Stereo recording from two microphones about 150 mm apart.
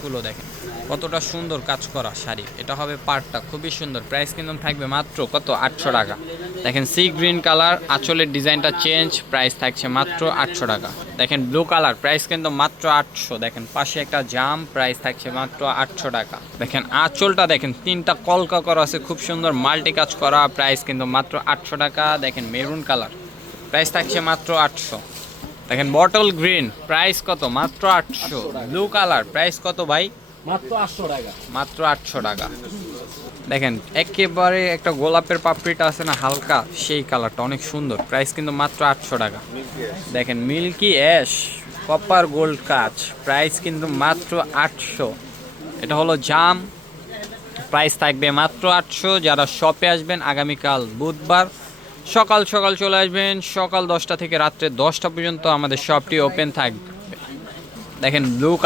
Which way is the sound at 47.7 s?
10° right (ahead or behind).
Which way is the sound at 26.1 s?
5° right (ahead or behind).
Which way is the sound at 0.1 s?
15° right (ahead or behind).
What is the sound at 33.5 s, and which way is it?
Speech, centre (ahead or behind).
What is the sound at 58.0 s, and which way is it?
Speech, centre (ahead or behind).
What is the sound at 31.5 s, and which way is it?
A man's voice, 5° right (ahead or behind).